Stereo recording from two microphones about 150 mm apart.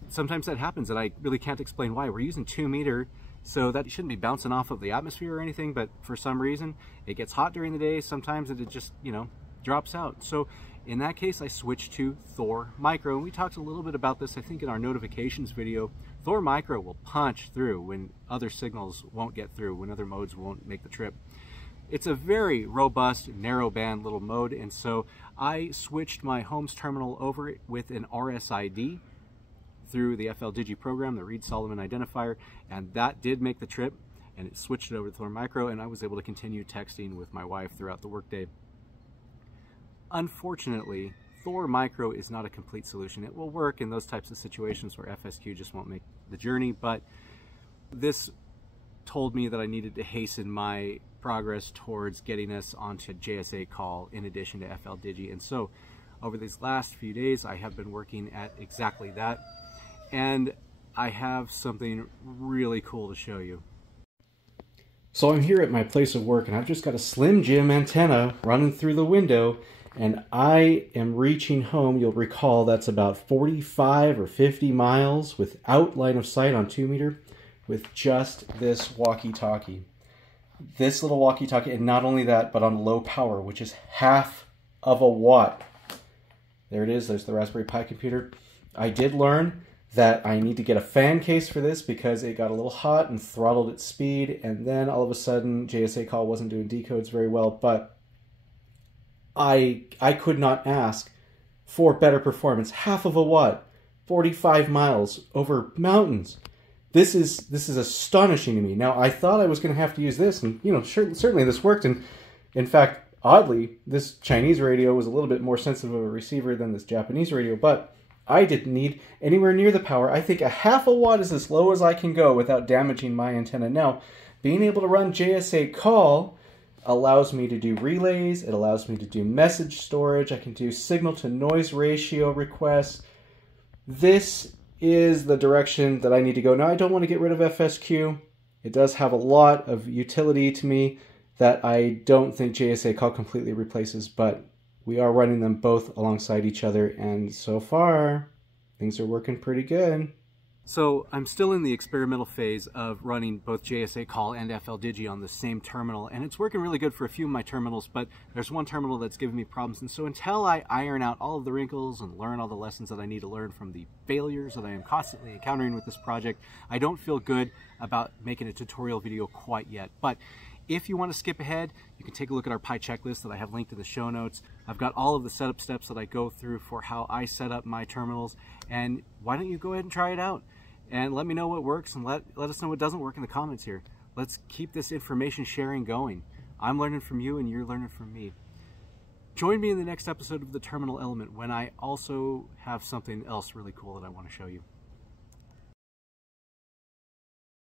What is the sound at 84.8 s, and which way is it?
Speech, 15° right (ahead or behind).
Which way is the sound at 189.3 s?
10° left (ahead or behind).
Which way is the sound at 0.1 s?
10° left (ahead or behind).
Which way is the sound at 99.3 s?
20° right (ahead or behind).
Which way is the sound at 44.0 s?
15° left (ahead or behind).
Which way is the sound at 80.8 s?
20° right (ahead or behind).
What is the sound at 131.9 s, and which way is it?
Speech, 15° right (ahead or behind).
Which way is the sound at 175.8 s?
10° left (ahead or behind).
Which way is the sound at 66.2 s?
25° right (ahead or behind).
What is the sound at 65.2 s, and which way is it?
Speech, 20° right (ahead or behind).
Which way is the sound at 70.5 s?
50° right (ahead or behind).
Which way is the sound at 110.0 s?
25° right (ahead or behind).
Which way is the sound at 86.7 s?
15° right (ahead or behind).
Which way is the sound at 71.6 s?
20° right (ahead or behind).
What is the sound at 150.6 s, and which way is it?
Speech, 10° left (ahead or behind).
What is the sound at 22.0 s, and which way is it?
Speech, 10° left (ahead or behind).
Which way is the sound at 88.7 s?
15° right (ahead or behind).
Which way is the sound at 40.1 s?
15° left (ahead or behind).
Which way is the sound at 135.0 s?
15° right (ahead or behind).